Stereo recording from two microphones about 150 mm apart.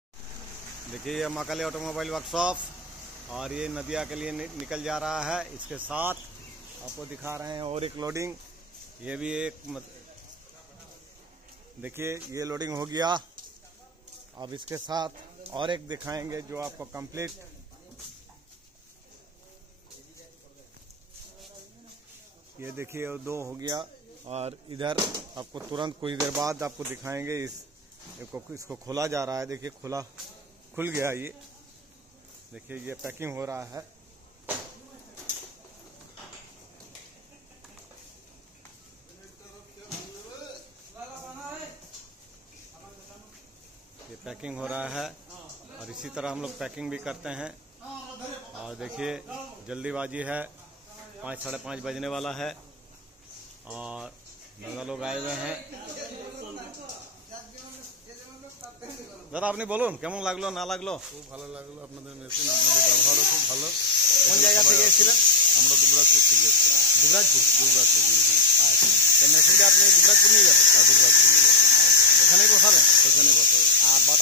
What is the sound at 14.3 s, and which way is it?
Speech, 30° right (ahead or behind).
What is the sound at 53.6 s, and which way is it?
Speech, 5° right (ahead or behind).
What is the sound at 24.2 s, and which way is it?
Speech, 45° right (ahead or behind).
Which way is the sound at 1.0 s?
Centre (ahead or behind).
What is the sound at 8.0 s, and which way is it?
Speech, 20° right (ahead or behind).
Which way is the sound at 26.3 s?
20° right (ahead or behind).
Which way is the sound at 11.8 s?
15° right (ahead or behind).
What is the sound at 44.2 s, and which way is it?
Speech, 5° right (ahead or behind).